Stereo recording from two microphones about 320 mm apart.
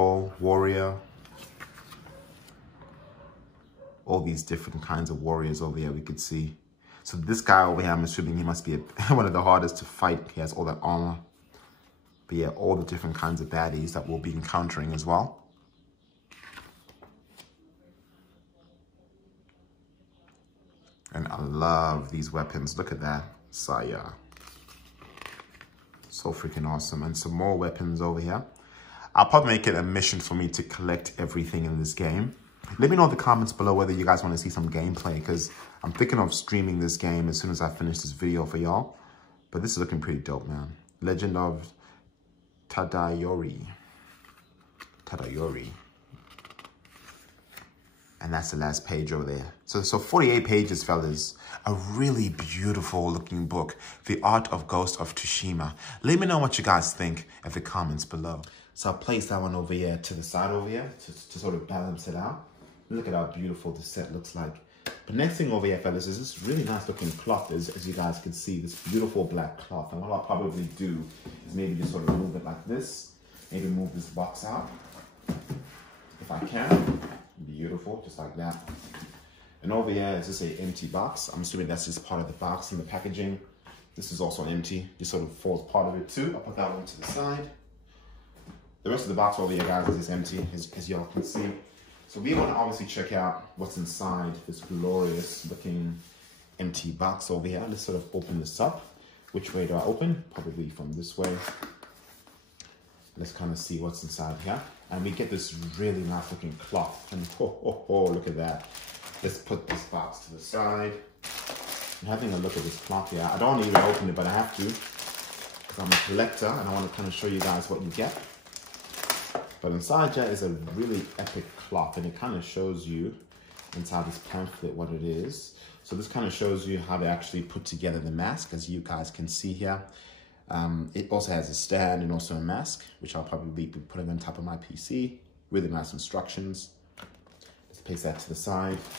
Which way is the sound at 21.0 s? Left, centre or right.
Centre.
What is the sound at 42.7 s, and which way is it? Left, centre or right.
Speech, centre.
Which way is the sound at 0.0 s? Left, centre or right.
Centre.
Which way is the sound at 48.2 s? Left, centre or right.
Centre.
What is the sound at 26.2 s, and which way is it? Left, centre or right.
Speech, centre.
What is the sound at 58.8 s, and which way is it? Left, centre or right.
Speech, centre.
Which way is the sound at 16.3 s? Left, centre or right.
Centre.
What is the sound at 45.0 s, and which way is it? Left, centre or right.
Speech, centre.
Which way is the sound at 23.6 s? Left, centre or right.
Centre.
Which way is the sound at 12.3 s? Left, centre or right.
Centre.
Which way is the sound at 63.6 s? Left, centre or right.
Left.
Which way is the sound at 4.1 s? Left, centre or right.
Centre.